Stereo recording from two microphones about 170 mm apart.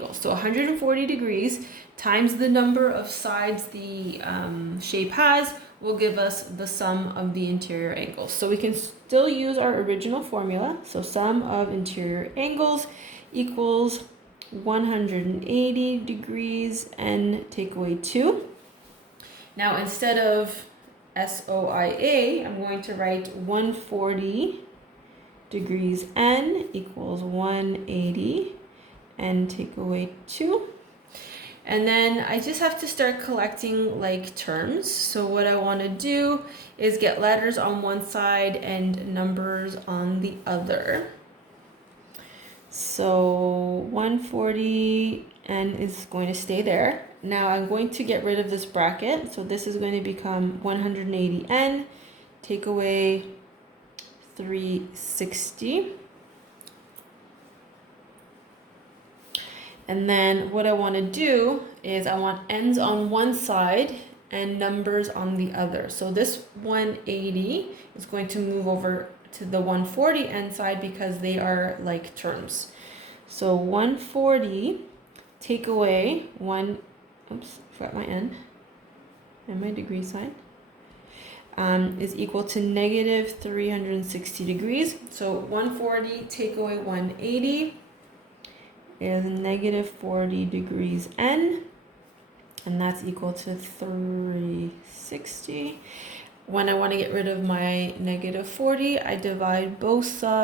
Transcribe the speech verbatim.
So one hundred forty degrees times the number of sides the um, shape has will give us the sum of the interior angles. So we can still use our original formula. So sum of interior angles equals one hundred eighty degrees and take away two. Now instead of S O I A, I'm going to write one hundred forty degrees N equals one hundred eighty and take away two. And then I just have to start collecting like terms. So what I want to do is get letters on one side and numbers on the other. So one hundred forty N is going to stay there. Now I'm going to get rid of this bracket. So this is going to become one hundred eighty N, take away three hundred sixty. And then what I want to do is I want N's on one side and numbers on the other. So this one hundred eighty is going to move over to the one hundred forty N side because they are like terms. So one hundred forty take away one, oops, forgot my N and my degree sign, um, is equal to negative three hundred sixty degrees. So one hundred forty take away one hundred eighty is negative forty degrees N, and that's equal to three hundred sixty. When I want to get rid of my negative forty, I divide both sides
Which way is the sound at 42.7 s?
40° right (ahead or behind).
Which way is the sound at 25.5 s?
40° right (ahead or behind).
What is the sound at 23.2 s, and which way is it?
Speech, 45° right (ahead or behind).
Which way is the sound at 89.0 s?
40° right (ahead or behind).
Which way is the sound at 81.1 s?
45° right (ahead or behind).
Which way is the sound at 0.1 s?
55° right (ahead or behind).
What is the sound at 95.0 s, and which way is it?
Speech, 40° right (ahead or behind).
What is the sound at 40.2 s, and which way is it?
Speech, 65° right (ahead or behind).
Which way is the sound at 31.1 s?
60° right (ahead or behind).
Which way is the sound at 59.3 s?
45° right (ahead or behind).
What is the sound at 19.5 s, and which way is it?
A woman's voice, 60° right (ahead or behind).